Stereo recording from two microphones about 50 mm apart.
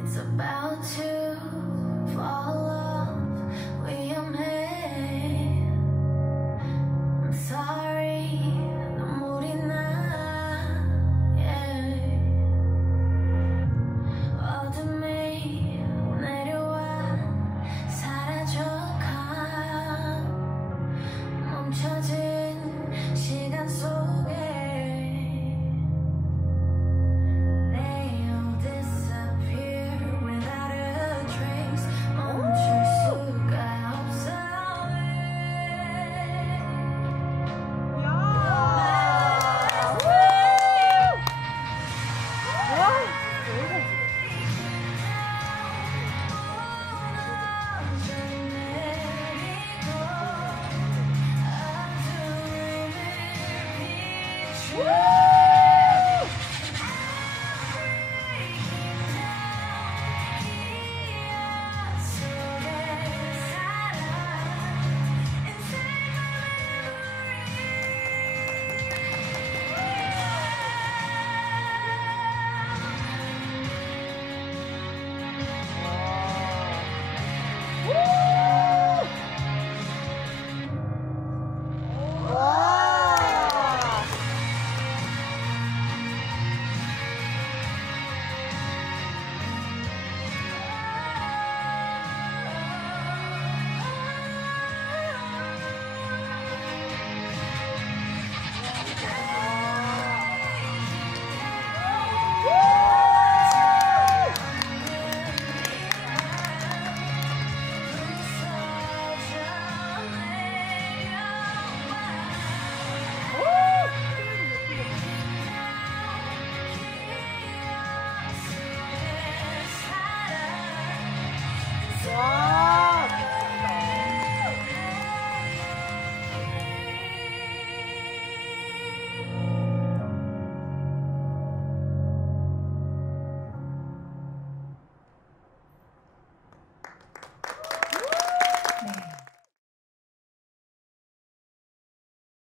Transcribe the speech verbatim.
It's about to fall off, we are made. I'm sorry, I'm moody now, yeah. 어둠이 내려와 사라져가 멈춰진 시간 속에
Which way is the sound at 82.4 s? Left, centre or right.
Left.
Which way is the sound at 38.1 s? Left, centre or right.
Left.